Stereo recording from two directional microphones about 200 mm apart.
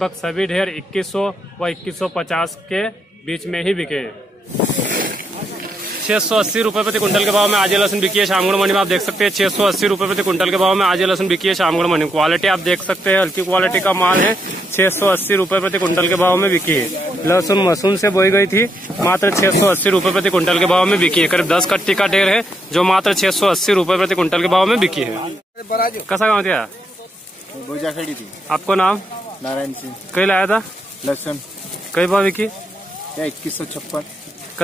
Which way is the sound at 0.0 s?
Centre (ahead or behind).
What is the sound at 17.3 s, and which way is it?
Speech, 20° left (ahead or behind).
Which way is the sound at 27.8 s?
Centre (ahead or behind).